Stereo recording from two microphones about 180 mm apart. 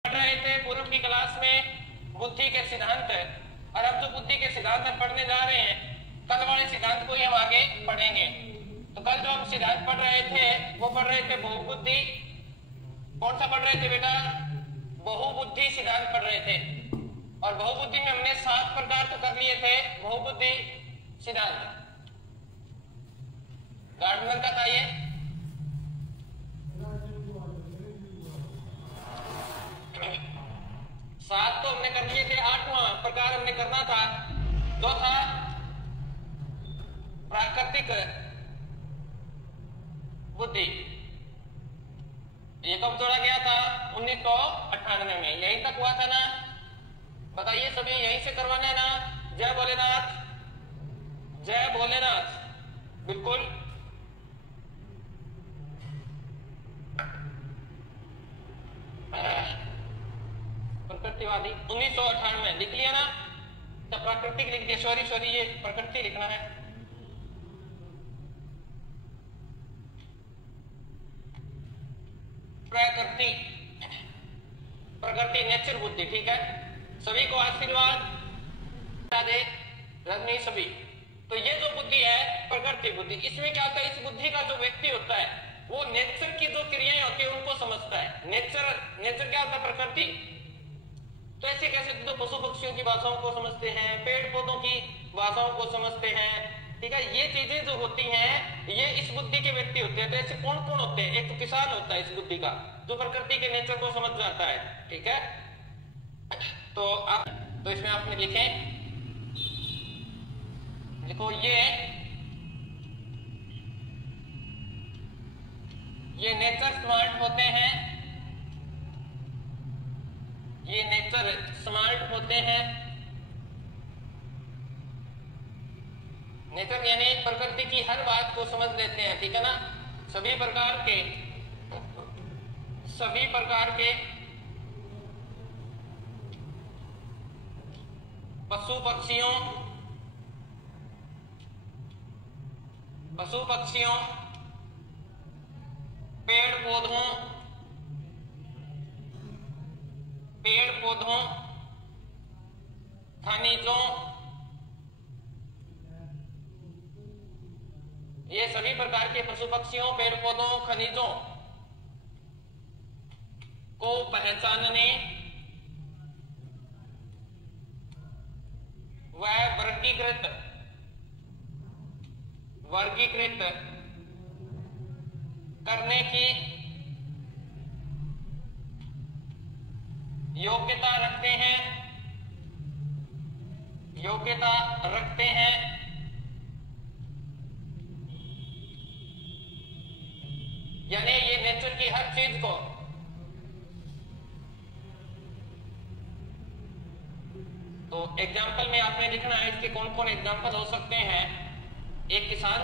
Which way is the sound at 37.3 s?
30° right (ahead or behind).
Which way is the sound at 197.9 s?
30° right (ahead or behind).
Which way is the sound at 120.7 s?
30° right (ahead or behind).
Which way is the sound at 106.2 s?
30° right (ahead or behind).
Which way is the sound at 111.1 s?
30° right (ahead or behind).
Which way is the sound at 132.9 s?
30° right (ahead or behind).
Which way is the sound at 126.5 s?
30° right (ahead or behind).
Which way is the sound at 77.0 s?
30° right (ahead or behind).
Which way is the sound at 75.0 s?
30° right (ahead or behind).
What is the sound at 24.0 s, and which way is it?
A man's voice, 30° right (ahead or behind).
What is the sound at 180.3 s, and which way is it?
A man's voice, 30° right (ahead or behind).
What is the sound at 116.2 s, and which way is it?
A woman's voice, 30° right (ahead or behind).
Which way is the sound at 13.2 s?
30° right (ahead or behind).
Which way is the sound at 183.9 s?
30° right (ahead or behind).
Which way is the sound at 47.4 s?
30° right (ahead or behind).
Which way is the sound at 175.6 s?
30° right (ahead or behind).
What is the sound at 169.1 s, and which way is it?
Speech, 30° right (ahead or behind).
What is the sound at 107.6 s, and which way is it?
A woman's voice, 30° right (ahead or behind).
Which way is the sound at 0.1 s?
30° right (ahead or behind).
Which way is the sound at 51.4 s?
30° right (ahead or behind).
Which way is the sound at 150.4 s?
30° right (ahead or behind).